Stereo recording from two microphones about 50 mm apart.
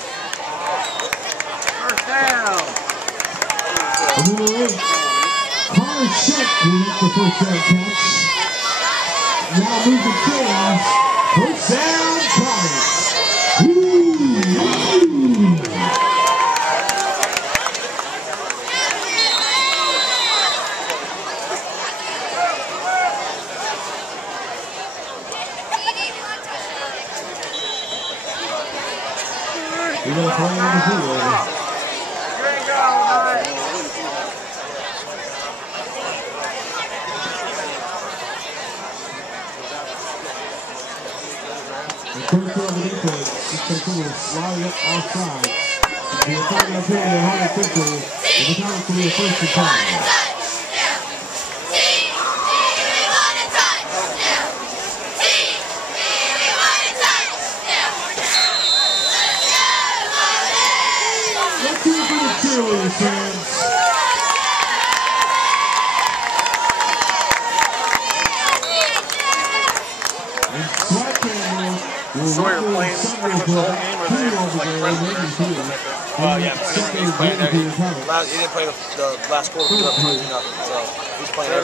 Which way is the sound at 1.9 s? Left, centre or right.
Right.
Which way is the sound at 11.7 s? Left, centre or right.
Centre.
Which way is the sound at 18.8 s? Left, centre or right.
Centre.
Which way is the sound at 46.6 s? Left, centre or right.
Left.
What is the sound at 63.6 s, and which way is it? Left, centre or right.
Run, right.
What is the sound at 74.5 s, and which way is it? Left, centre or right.
Speech, centre.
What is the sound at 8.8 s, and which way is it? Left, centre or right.
Speech, right.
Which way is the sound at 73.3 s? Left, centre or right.
Left.